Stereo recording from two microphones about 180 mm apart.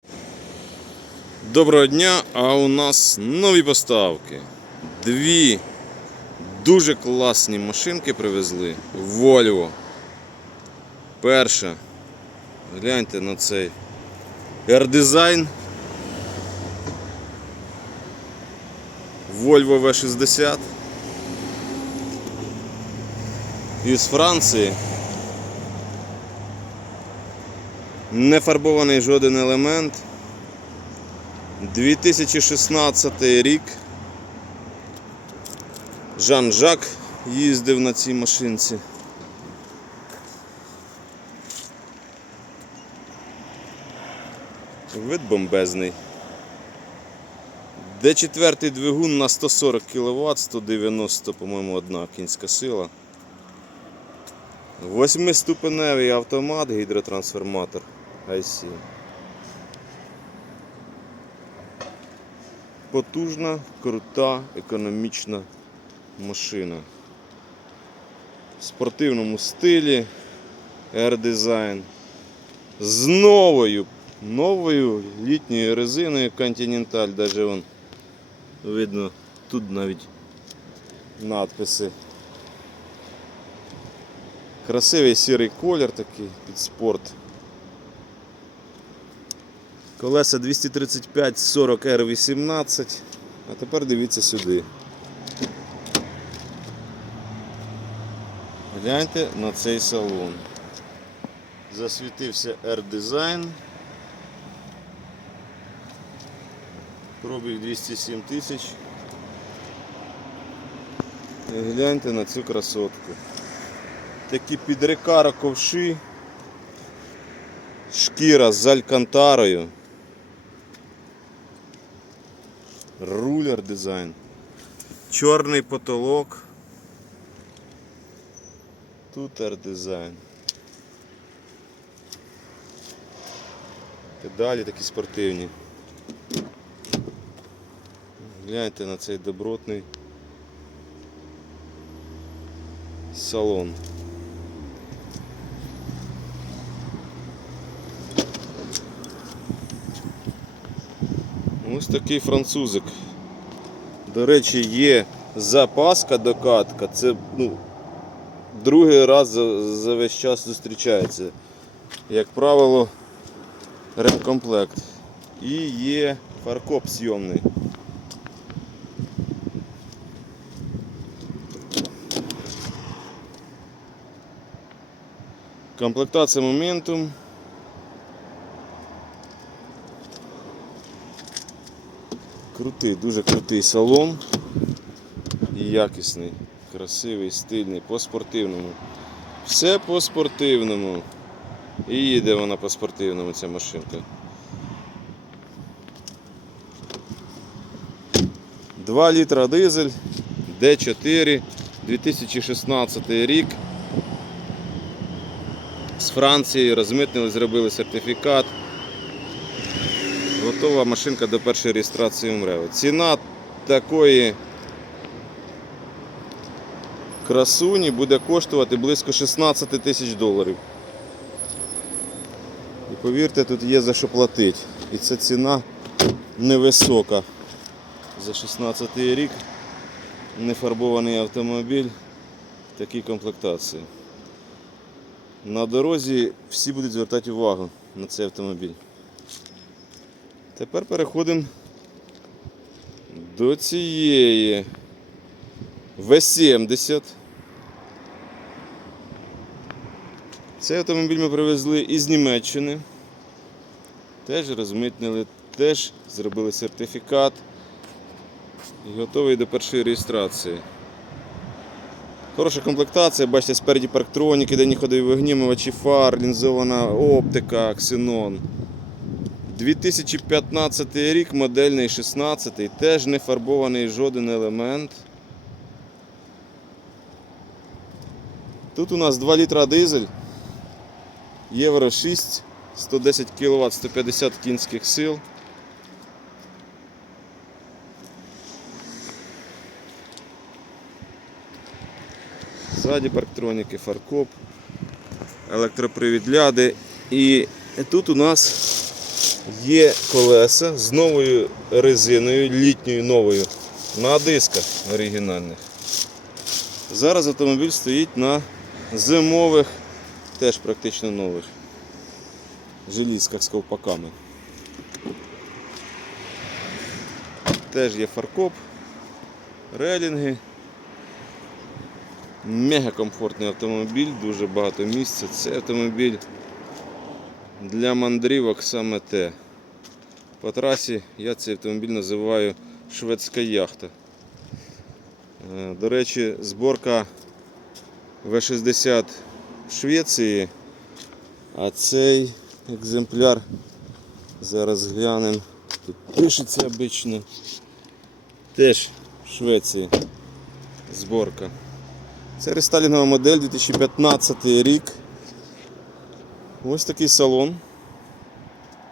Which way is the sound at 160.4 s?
10° right (ahead or behind).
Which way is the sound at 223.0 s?
15° right (ahead or behind).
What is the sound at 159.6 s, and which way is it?
Speech, 15° right (ahead or behind).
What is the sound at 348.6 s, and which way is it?
Speech, 50° right (ahead or behind).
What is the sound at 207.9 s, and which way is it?
Speech, centre (ahead or behind).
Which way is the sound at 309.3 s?
Centre (ahead or behind).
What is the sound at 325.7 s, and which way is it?
Speech, 5° right (ahead or behind).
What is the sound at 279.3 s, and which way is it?
Speech, 20° right (ahead or behind).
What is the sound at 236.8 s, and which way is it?
Speech, 35° right (ahead or behind).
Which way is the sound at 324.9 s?
30° right (ahead or behind).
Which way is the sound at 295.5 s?
5° left (ahead or behind).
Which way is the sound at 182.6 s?
25° right (ahead or behind).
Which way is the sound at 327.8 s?
Centre (ahead or behind).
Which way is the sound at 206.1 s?
Centre (ahead or behind).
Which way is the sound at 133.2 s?
40° right (ahead or behind).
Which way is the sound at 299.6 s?
15° right (ahead or behind).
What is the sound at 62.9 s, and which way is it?
Speech, 15° left (ahead or behind).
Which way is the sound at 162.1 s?
5° right (ahead or behind).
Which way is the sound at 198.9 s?
15° right (ahead or behind).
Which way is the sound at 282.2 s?
45° right (ahead or behind).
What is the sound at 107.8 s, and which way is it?
Speech, 50° right (ahead or behind).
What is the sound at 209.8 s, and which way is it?
Insect, 80° right.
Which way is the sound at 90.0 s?
15° right (ahead or behind).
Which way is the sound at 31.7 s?
5° left (ahead or behind).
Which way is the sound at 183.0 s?
25° right (ahead or behind).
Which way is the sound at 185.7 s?
5° right (ahead or behind).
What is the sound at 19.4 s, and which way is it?
Speech, centre (ahead or behind).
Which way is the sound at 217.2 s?
Centre (ahead or behind).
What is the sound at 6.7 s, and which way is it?
Speech, centre (ahead or behind).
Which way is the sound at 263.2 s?
10° right (ahead or behind).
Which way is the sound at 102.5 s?
25° right (ahead or behind).